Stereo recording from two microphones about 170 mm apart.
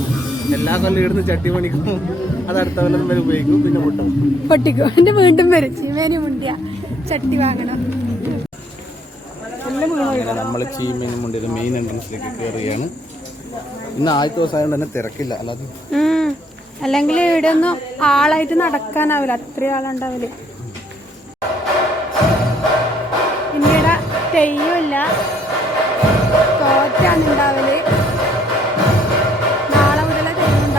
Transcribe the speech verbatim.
എല്ലാ കൊല്ലം ഇടുന്ന് ചട്ടി പണിക്കും അത് അടുത്ത കൊല്ലം വരെ ഉപയോഗിക്കും, പിന്നെ പൊട്ടും പൊട്ടിക്കും. എന്റെ വീണ്ടും വരും ചീമേനി മുണ്ടിയ ചട്ടി വാങ്ങണം. നമ്മൾ ചീമേനി മുണ്ടിയുടെ മെയിൻ എൻട്രൻസിലേക്ക് കയറുകയാണ്. ഇന്ന് ആദ്യത്തെ ദിവസമായതുകൊണ്ട് തന്നെ തിരക്കില്ല. അല്ലാതെ അല്ലെങ്കിൽ ഇവിടെ ഒന്നും ആളായിട്ട് നടക്കാനാവില്ല, അത്രയും ആളുണ്ടാവില്ല. പിന്നീട് തെയ്യമില്ല, തോറ്റാണ് ഉണ്ടാവല്. നാളെ മുതലേ തെയ്യുണ്ടാവും.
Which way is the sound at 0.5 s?
15° left (ahead or behind).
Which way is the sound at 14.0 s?
25° left (ahead or behind).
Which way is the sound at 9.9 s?
10° left (ahead or behind).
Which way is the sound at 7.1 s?
40° right (ahead or behind).